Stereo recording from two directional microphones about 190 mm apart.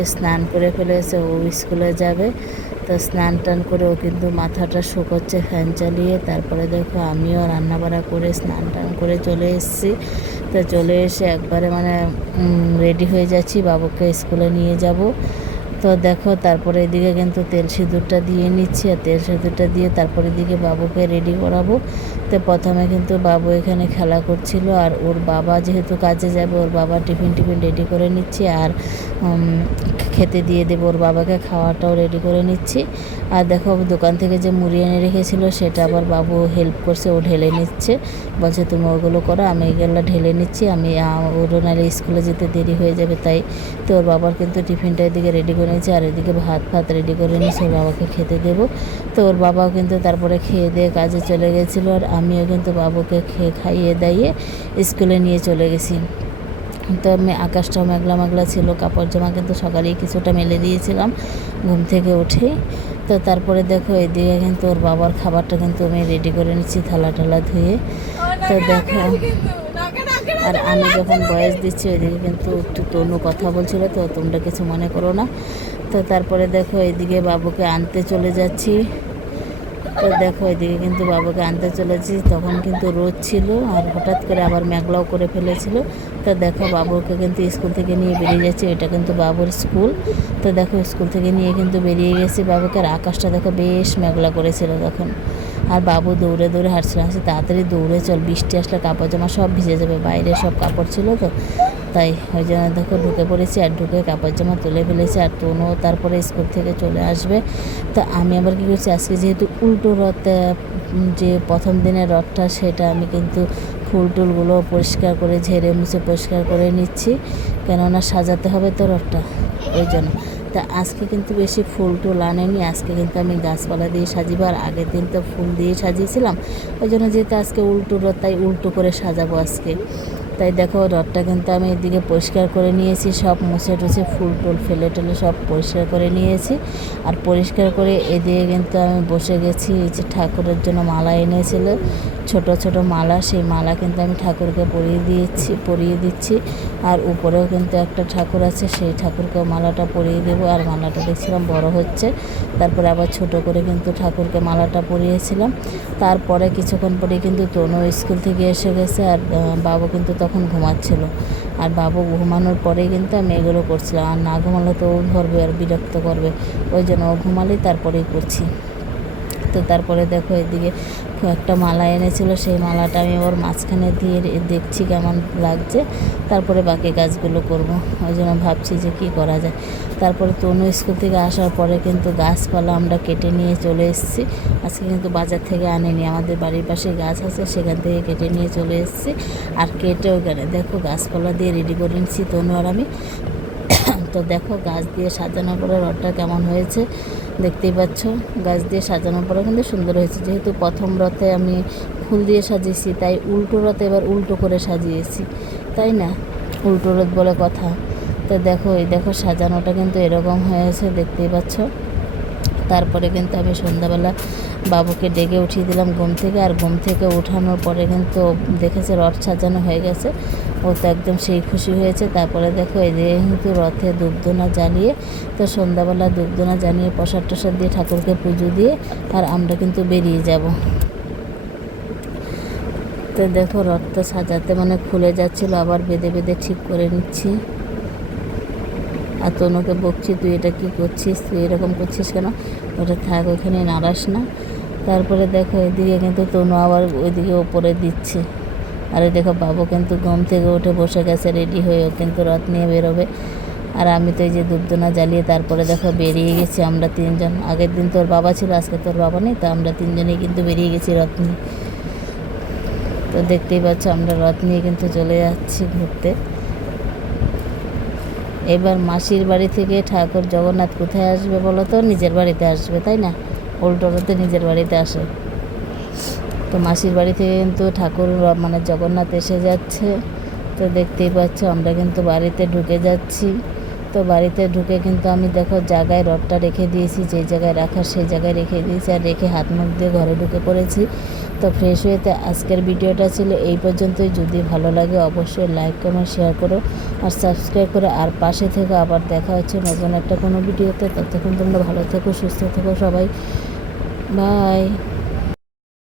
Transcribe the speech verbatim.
স্নান করে ফেলেছে, ও স্কুলে যাবে। তো স্নান টান করে ও কিন্তু মাথাটা শুকোচ্ছে ফ্যান চালিয়ে। তারপরে দেখো আমিও রান্নাবাড়া করে স্নান টান করে চলে এসেছি। তো চলে এসে একবারে মানে রেডি হয়ে যাচ্ছি, বাবুকে স্কুলে নিয়ে যাব। তো দেখো তারপরে এদিকে কিন্তু তেল সিঁদুরটা দিয়ে নিচ্ছি, আর তেল সিঁদুরটা দিয়ে তারপরে এদিকে বাবুকে রেডি করাবো। তো প্রথমে কিন্তু বাবু এখানে খেলা করছিল, আর ওর বাবা যেহেতু কাজে যাবে, ওর বাবা টিফিন টিফিন রেডি করে নিচ্ছি, আর খেতে দিয়ে দেবো, ওর বাবাকে খাওয়াটাও রেডি করে নিচ্ছি। আর দেখো দোকান থেকে যে মুড়ি এনে রেখেছিল সেটা আবার বাবু হেল্প করছে, ও ঢেলে নিচ্ছে, বলছে তুমি ওগুলো করো, আমি এগুলো ঢেলে নিচ্ছি, আমি ওরও নাহলে স্কুলে যেতে দেরি হয়ে যাবে তাই। তো ওর বাবার কিন্তু টিফিনটা এদিকে রেডি করে নিচ্ছে, আর এদিকে ভাত ভাত রেডি করে নিচ্ছে, ওর বাবাকে খেতে দেবো। তো ওর বাবাও কিন্তু তারপরে খেয়ে দিয়ে কাজে চলে গেছিলো, আর আমিও কিন্তু বাবুকে খেয়ে খাইয়ে দাইয়ে স্কুলে নিয়ে চলে গেছি। তো আমি আকাশটাও মেঘলা মেঘলা ছিল, কাপড় জামা কিন্তু সকালেই কিছুটা মেলে দিয়েছিলাম ঘুম থেকে উঠেই। তো তারপরে দেখো এদিকে কিন্তু ওর বাবার খাবারটা কিন্তু আমি রেডি করে নিচ্ছি থালা ঠালা ধুয়ে। তো দেখো আর আমি যখন বয়স দিচ্ছি ওইদিকে কিন্তু একটু তনু কথা বলছিল, তো তোমরা কিছু মনে করো না। তো তারপরে দেখো এদিকে বাবুকে আনতে চলে যাচ্ছি। তো দেখো এদিকে কিন্তু বাবুকে আনতে চলেছি, তখন কিন্তু রোদ ছিল, আর হঠাৎ করে আবার মেঘলাও করে ফেলেছিল। তো দেখো বাবুকে কিন্তু স্কুল থেকে নিয়ে বেরিয়ে যাচ্ছি, এটা কিন্তু বাবুর স্কুল। তো দেখো স্কুল থেকে নিয়ে কিন্তু বেরিয়ে গেছি বাবুকে, আর আকাশটা দেখো বেশ মেঘলা করেছিল তখন, আর বাবু দৌড়ে দৌড়ে হাঁটছিল, হাসি তাড়াতাড়ি দৌড়ে চল, বৃষ্টি আসলে কাপড় জামা সব ভিজে যাবে, বাইরে সব কাপড় ছিল তো তাই ওই জন্য দেখো ঢুকে পড়েছি, আর ঢুকে কাপড় জামা তুলে ফেলেছি, আর তনু তারপরে স্কুল থেকে চলে আসবে। তো আমি আবার কী করছি, আজকে যেহেতু উল্টো রথ, যে প্রথম দিনের রথটা সেটা আমি কিন্তু ফুল টুলগুলো পরিষ্কার করে ঝেড়ে মুছে পরিষ্কার করে নিচ্ছি, কেননা সাজাতে হবে তো রথটা ওই জন্য। তা আজকে কিন্তু বেশি ফুল টুল আনেনি, আজকে কিন্তু আমি গাছপালা দিয়ে সাজিব, আর আগের দিন তো ফুল দিয়ে সাজিয়েছিলাম, ওই জন্য যেহেতু আজকে উল্টো রথ তাই উল্টো করে সাজাবো আজকে। তাই দেখো রথটা কিন্তু আমি এদিকে পরিষ্কার করে নিয়েছি, সব মুছে টুছে ফুল টুল ফেলে টেলে সব পরিষ্কার করে নিয়েছি। আর পরিষ্কার করে এদিকে কিন্তু আমি বসে গেছি, এই যে ঠাকুরের জন্য মালা এনেছিল ছোট ছোট মালা, সেই মালা কিন্তু আমি ঠাকুরকে পরিয়ে দিয়েছি পরিয়ে দিচ্ছি আর উপরেও কিন্তু একটা ঠাকুর আছে, সেই ঠাকুরকেও মালাটা পরিয়ে দেবো। আর মালাটা দেখছিলাম বড় হচ্ছে, তারপরে আবার ছোট করে কিন্তু ঠাকুরকে মালাটা পরিয়েছিলাম। তারপরে কিছুক্ষণ পরে কিন্তু তনু স্কুল থেকে এসে গেছে, আর বাবু কিন্তু তখন ঘুমাচ্ছিল, আর বাবু ঘুমানোর পরেই কিন্তু আমি এগুলো করছিলাম, আর না ঘুমালে তো ও ধরবে আর বিরক্ত করবে, ওই জন্য ও ঘুমালেই তারপরেই করছি। তো তারপরে দেখো এদিকে একটা মালা এনেছিল, সেই মালাটা আমি ওর মাঝখানে দিয়ে দেখছি কেমন লাগছে, তারপরে বাকি কাজগুলো করব। ওই জন্য ভাবছি যে কী করা যায়। তারপরে তনু স্কুল থেকে আসার পরে কিন্তু গাছপালা আমরা কেটে নিয়ে চলে এসেছি। আজকে কিন্তু বাজার থেকে আনিনি, আমাদের বাড়ির পাশে গাছ আছে সেখান থেকে কেটে নিয়ে চলে এসেছি। আর কেটে ওখানে দেখো গাছপালা দিয়ে রেডি করে নিচ্ছি তনু আর আমি। তো দেখো গাছ দিয়ে সাজানোর পরে রথটা কেমন হয়েছে দেখতেই পাচ্ছ। গাছ দিয়ে সাজানোর পরে কিন্তু সুন্দর হয়েছে। যেহেতু প্রথম রথে আমি ফুল দিয়ে সাজিয়েছি, তাই উল্টো রথে এবার উল্টো করে সাজিয়েছি, তাই না, উল্টো রথ বলে কথা। তো দেখো এই দেখো সাজানোটা কিন্তু এরকম হয়েছে দেখতেই পাচ্ছ। তারপরে কিন্তু আমি সন্ধ্যাবেলা বাবুকে ডেকে উঠিয়ে দিলাম ঘুম থেকে। আর ঘুম থেকে উঠানোর পরে কিন্তু দেখেছে রথ সাজানো হয়ে গেছে, ও তো একদম সেই খুশি হয়েছে। তারপরে দেখো এই যে কিন্তু রথে ধূপধুনা জ্বালিয়ে, তো সন্ধ্যাবেলা ধূপধুনা জ্বালিয়ে প্রসাদ টসাদ দিয়ে ঠাকুরকে পুজো দিয়ে আর আমরা কিন্তু বেরিয়ে যাব। তো দেখো রথটা সাজাতে মানে খুলে যাচ্ছিল, আবার বেঁধে বেঁধে ঠিক করে নিচ্ছি। আর তনুকে বকছি, তুই এটা কী করছিস, তুই এরকম করছিস কেন, ওটা থাক ওইখানে নাড়াস না। তারপরে দেখো এদিকে কিন্তু তনু আবার ওইদিকে ওপরে দিচ্ছে। আর দেখো বাবু কিন্তু ঘুম থেকে উঠে বসে গেছে রেডি হয়ে, ও কিন্তু রথ নিয়ে বেরোবে। আর আমি তো এই যে ধূপধুনা জ্বালিয়ে তারপরে দেখো বেরিয়ে গেছি আমরা তিনজন। আগের দিন তোর বাবা ছিল, আজকে তোর বাবা নেই, তো আমরা তিনজনেই কিন্তু বেরিয়ে গেছি রথ নিয়ে। তো দেখতেই পাচ্ছ আমরা রথ নিয়ে কিন্তু চলে যাচ্ছি ঘুরতে। এবার মাসির বাড়ি থেকে ঠাকুর জগন্নাথ কোথায় আসবে বলো তো, নিজের বাড়িতে আসবে, তাই না, উল্টো রথে নিজের বাড়িতে আসে। তো মাসির বাড়ি থেকে কিন্তু ঠাকুর মানে জগন্নাথ এসে যাচ্ছে। তো দেখতেই পাচ্ছ আমরা কিন্তু বাড়িতে ঢুকে যাচ্ছি। তো বাড়িতে ঢুকে কিন্তু আমি দেখো জায়গায় রথটা রেখে দিয়েছি, যে জায়গায় রাখার সেই জায়গায় রেখে দিয়েছি। আর রেখে হাত মুখ দিয়ে ঘরে ঢুকে পড়েছি। তো ফ্রেশ হয়েতে আজকের ভিডিওটা ছিল এই পর্যন্তই। যদি ভালো লাগে অবশ্যই লাইক কমেন্ট শেয়ার করো আর সাবস্ক্রাইব করো। আর পাশে থেকে আবার দেখা হচ্ছে নতুন একটা কোনো ভিডিওতে। ততক্ষণ তোমরা ভালো থেকো, সুস্থ থেকো সবাই, বাই।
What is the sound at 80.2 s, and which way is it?
Speech, 35° right (ahead or behind).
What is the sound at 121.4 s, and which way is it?
Speech, 30° right (ahead or behind).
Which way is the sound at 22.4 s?
35° right (ahead or behind).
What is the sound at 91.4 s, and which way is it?
Speech, 35° right (ahead or behind).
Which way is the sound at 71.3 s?
30° right (ahead or behind).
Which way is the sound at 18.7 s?
35° right (ahead or behind).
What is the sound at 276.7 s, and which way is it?
Speech, 25° right (ahead or behind).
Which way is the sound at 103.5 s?
35° right (ahead or behind).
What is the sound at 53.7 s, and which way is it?
Speech, 30° right (ahead or behind).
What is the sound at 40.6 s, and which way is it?
Speech, 35° right (ahead or behind).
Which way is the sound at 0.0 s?
40° right (ahead or behind).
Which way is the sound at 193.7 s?
30° right (ahead or behind).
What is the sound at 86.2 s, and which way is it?
Speech, 35° right (ahead or behind).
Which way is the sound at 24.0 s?
35° right (ahead or behind).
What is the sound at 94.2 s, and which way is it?
Speech, 35° right (ahead or behind).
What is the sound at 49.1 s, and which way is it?
Speech, 35° right (ahead or behind).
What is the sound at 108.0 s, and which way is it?
Speech, 35° right (ahead or behind).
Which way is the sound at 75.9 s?
35° right (ahead or behind).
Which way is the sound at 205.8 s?
30° right (ahead or behind).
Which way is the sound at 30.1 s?
35° right (ahead or behind).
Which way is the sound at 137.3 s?
30° right (ahead or behind).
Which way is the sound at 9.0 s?
35° right (ahead or behind).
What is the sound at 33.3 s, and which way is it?
Speech, 35° right (ahead or behind).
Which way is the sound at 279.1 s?
25° right (ahead or behind).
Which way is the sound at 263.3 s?
25° right (ahead or behind).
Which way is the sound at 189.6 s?
30° right (ahead or behind).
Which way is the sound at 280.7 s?
25° right (ahead or behind).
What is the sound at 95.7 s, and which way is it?
Speech, 35° right (ahead or behind).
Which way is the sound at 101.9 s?
35° right (ahead or behind).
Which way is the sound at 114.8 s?
35° right (ahead or behind).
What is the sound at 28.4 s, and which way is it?
Speech, 35° right (ahead or behind).